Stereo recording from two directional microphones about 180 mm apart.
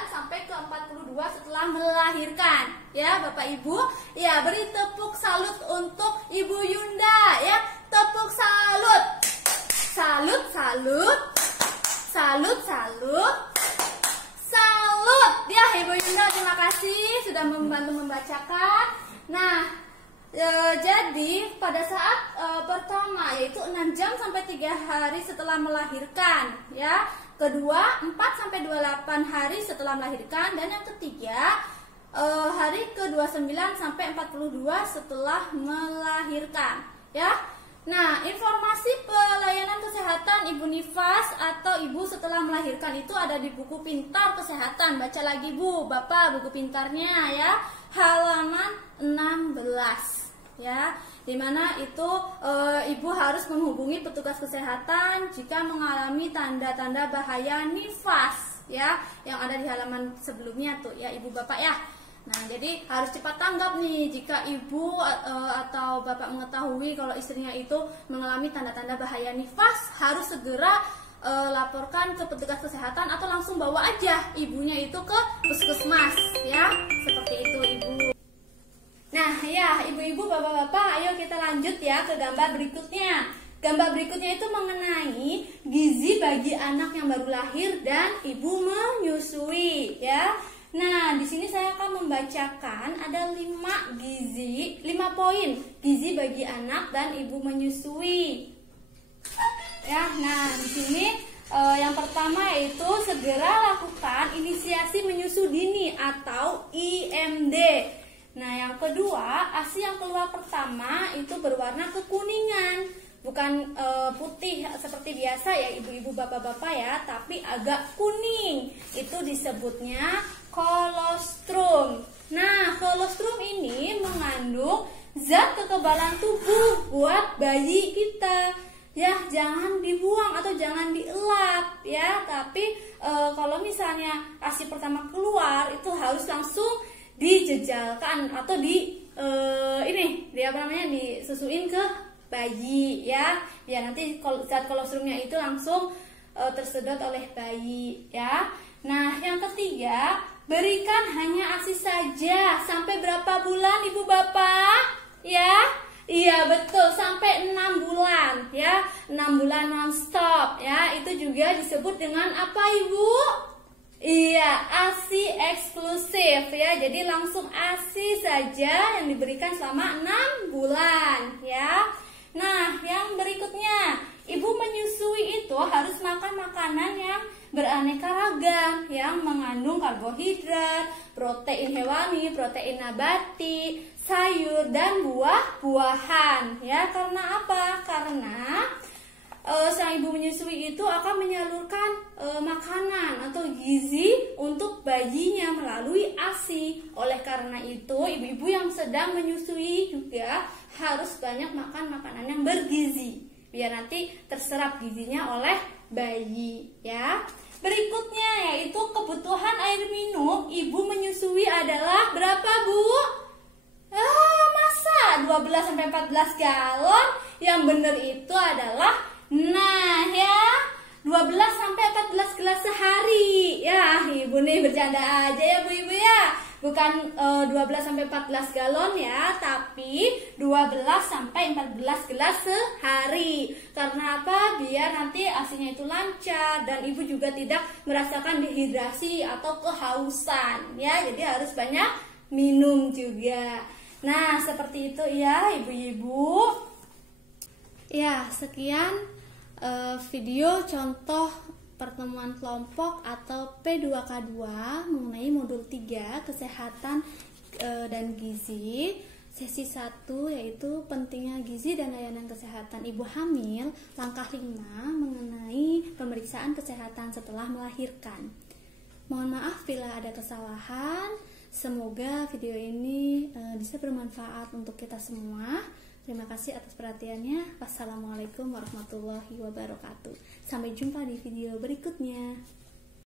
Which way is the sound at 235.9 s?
15° right (ahead or behind).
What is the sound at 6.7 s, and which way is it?
Child singing, 20° left (ahead or behind).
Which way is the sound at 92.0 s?
10° right (ahead or behind).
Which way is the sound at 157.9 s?
10° right (ahead or behind).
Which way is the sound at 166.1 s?
10° right (ahead or behind).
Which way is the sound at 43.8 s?
20° left (ahead or behind).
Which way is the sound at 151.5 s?
15° right (ahead or behind).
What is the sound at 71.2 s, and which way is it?
A woman's voice, 20° left (ahead or behind).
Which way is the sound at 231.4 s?
10° right (ahead or behind).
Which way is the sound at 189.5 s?
10° right (ahead or behind).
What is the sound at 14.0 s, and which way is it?
Clapping, 10° left (ahead or behind).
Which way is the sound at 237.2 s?
10° right (ahead or behind).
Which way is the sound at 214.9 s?
15° right (ahead or behind).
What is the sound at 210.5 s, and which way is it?
A woman's voice, 10° right (ahead or behind).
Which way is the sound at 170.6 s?
15° right (ahead or behind).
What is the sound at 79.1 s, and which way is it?
A woman's voice, 15° right (ahead or behind).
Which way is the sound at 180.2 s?
15° right (ahead or behind).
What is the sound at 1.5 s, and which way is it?
A woman's voice, 15° left (ahead or behind).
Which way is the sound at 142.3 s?
10° right (ahead or behind).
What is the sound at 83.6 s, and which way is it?
A woman's voice, 15° right (ahead or behind).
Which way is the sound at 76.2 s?
45° right (ahead or behind).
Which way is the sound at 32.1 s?
15° left (ahead or behind).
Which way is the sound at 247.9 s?
15° left (ahead or behind).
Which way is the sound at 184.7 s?
15° right (ahead or behind).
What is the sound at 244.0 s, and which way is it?
A woman's voice, 10° right (ahead or behind).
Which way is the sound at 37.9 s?
15° left (ahead or behind).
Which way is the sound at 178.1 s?
10° right (ahead or behind).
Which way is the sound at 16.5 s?
20° left (ahead or behind).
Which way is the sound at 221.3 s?
10° right (ahead or behind).